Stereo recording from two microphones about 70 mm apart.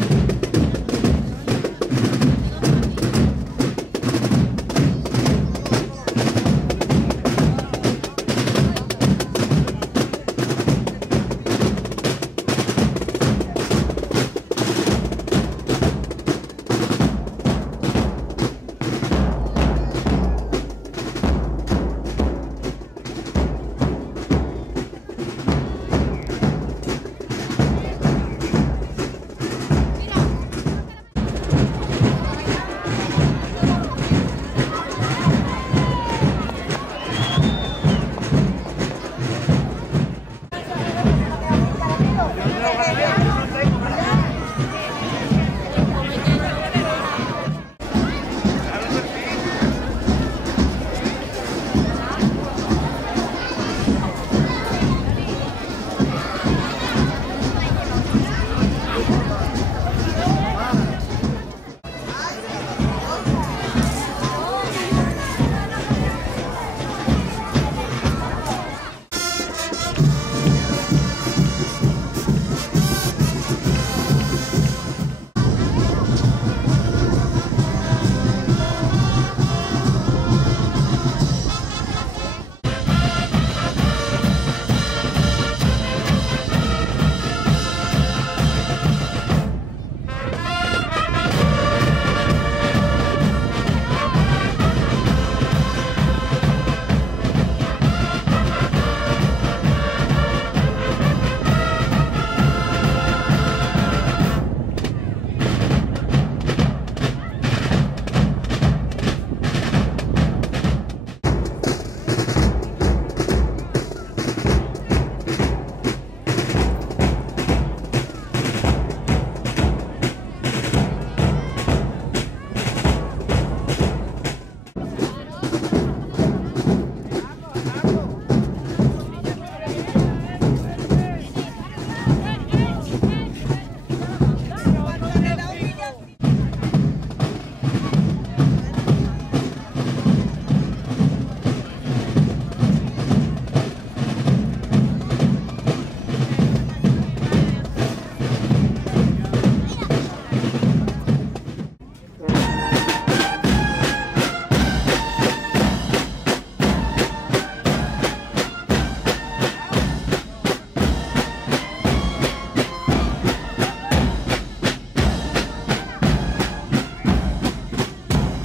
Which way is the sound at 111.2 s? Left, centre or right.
Left.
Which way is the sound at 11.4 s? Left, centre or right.
Left.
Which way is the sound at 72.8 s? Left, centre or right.
Right.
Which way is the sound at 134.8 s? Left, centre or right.
Centre.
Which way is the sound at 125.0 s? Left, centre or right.
Left.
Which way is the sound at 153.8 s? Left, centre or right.
Centre.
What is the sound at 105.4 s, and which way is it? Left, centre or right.
Music, centre.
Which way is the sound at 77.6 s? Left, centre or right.
Right.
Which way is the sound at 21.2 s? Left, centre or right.
Left.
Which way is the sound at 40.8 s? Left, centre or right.
Right.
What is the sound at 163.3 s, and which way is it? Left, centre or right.
Train, left.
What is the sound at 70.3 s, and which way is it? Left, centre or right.
Music, right.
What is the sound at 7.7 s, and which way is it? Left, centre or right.
Music, centre.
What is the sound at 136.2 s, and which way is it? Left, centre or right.
Music, left.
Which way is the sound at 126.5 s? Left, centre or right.
Left.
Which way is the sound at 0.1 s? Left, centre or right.
Right.